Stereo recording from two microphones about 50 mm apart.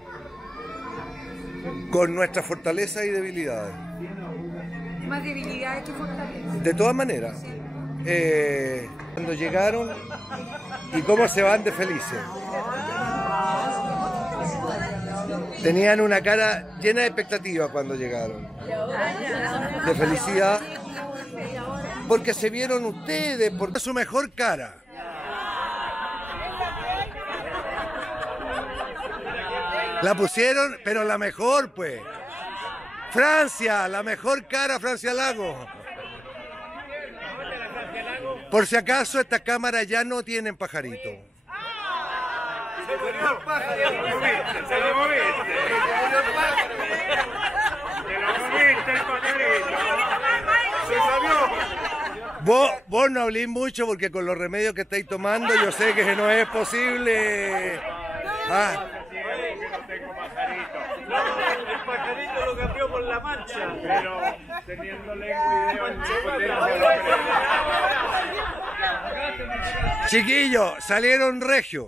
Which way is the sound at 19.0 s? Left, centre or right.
Centre.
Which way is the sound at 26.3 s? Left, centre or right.
Right.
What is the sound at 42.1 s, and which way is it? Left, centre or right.
Speech, centre.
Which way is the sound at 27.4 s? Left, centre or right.
Centre.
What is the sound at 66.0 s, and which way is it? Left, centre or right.
A man's voice, centre.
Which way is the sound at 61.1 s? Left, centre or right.
Centre.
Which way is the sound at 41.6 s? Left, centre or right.
Centre.